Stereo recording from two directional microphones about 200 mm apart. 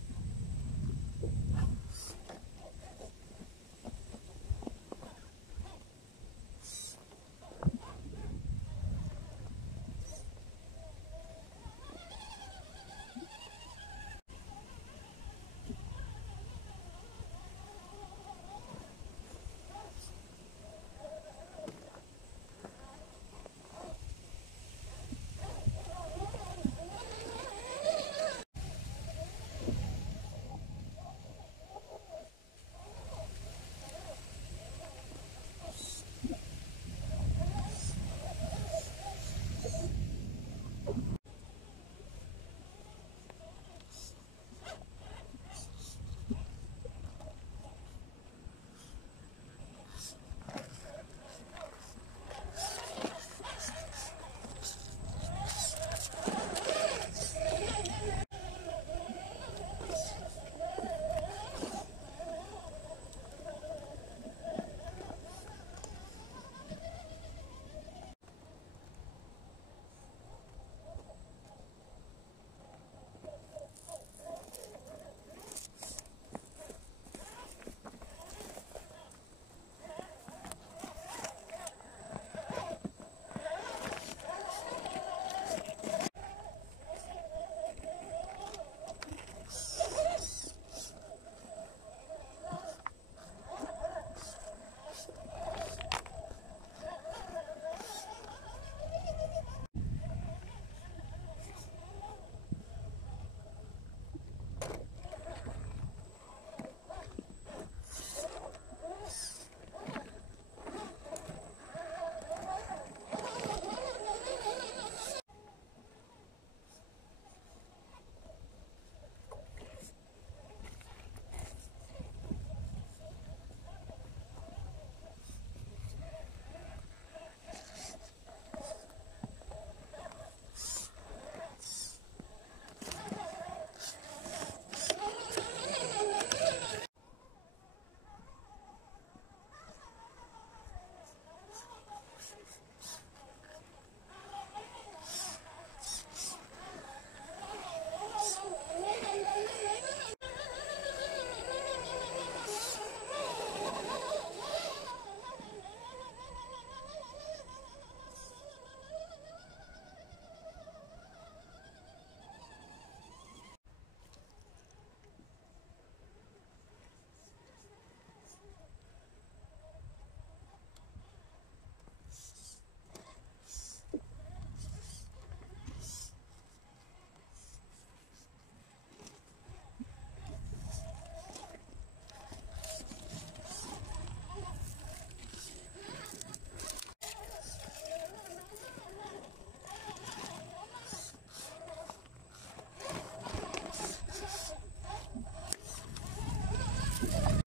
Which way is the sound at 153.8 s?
15° right (ahead or behind).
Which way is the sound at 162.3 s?
30° right (ahead or behind).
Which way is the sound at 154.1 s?
Centre (ahead or behind).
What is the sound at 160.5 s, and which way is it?
Music, 20° right (ahead or behind).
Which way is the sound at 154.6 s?
20° right (ahead or behind).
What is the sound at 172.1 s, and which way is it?
Printer, centre (ahead or behind).